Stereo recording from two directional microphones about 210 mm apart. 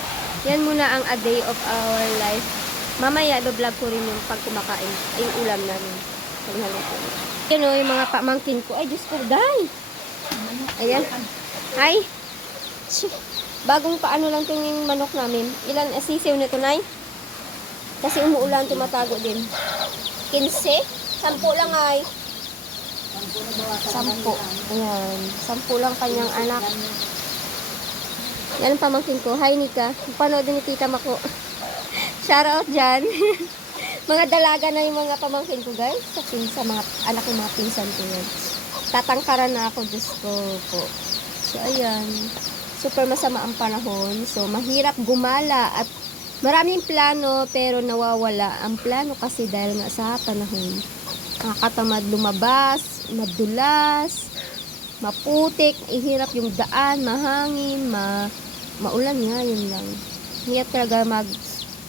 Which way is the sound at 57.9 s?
20° right (ahead or behind).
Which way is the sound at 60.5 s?
15° right (ahead or behind).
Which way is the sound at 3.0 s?
5° right (ahead or behind).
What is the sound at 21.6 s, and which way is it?
A child's voice, 20° right (ahead or behind).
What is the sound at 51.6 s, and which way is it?
Speech, 15° right (ahead or behind).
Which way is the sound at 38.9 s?
10° right (ahead or behind).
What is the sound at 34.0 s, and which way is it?
Speech, 20° right (ahead or behind).